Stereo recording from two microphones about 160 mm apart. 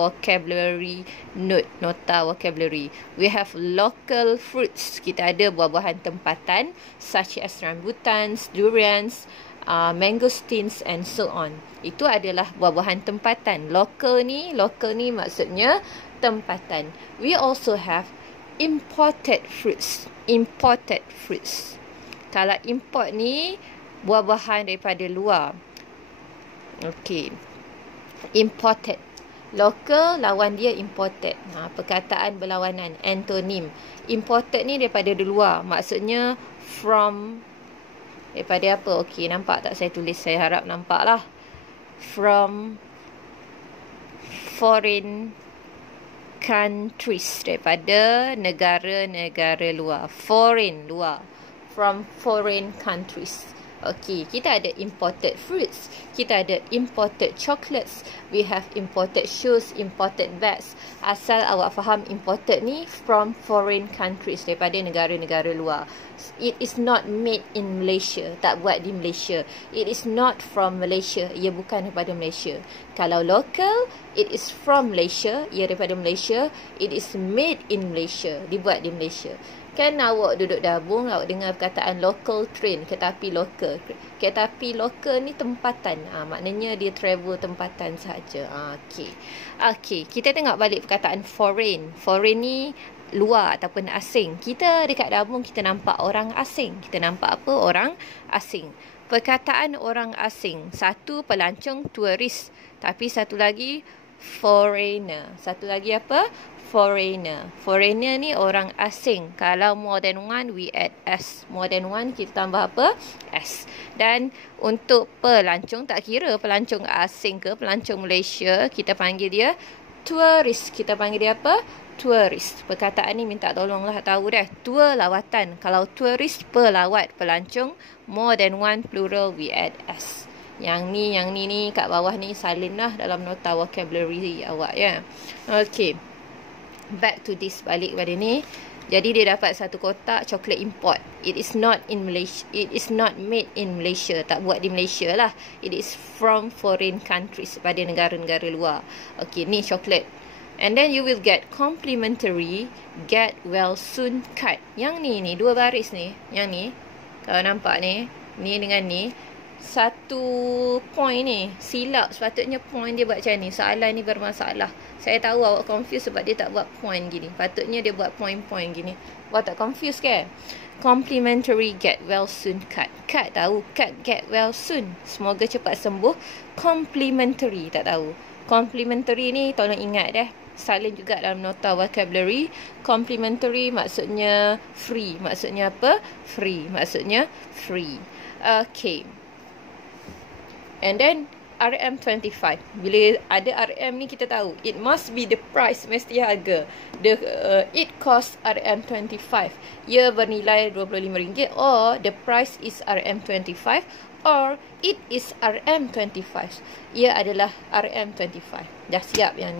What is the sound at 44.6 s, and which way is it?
Speech, 45° left (ahead or behind).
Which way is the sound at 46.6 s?
45° left (ahead or behind).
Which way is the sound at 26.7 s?
45° left (ahead or behind).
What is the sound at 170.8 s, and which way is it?
A woman's voice, 50° left (ahead or behind).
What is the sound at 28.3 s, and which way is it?
A woman's voice, 40° left (ahead or behind).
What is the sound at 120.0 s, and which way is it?
A woman's voice, 30° left (ahead or behind).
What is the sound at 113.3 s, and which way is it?
A woman's voice, 45° left (ahead or behind).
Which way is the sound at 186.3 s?
45° left (ahead or behind).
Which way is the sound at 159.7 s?
35° left (ahead or behind).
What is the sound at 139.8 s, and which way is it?
Speech, 50° left (ahead or behind).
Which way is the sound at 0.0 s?
45° left (ahead or behind).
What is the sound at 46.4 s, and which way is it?
A woman's voice, 45° left (ahead or behind).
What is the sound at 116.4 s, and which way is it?
A woman's voice, 65° left (ahead or behind).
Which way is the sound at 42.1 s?
50° left (ahead or behind).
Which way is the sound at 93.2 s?
50° left (ahead or behind).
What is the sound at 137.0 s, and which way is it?
A woman's voice, 50° left (ahead or behind).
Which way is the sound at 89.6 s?
45° left (ahead or behind).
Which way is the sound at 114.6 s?
65° left (ahead or behind).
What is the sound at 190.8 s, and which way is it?
A woman's voice, 35° left (ahead or behind).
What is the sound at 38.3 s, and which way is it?
A woman's voice, 35° left (ahead or behind).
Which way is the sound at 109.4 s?
70° left (ahead or behind).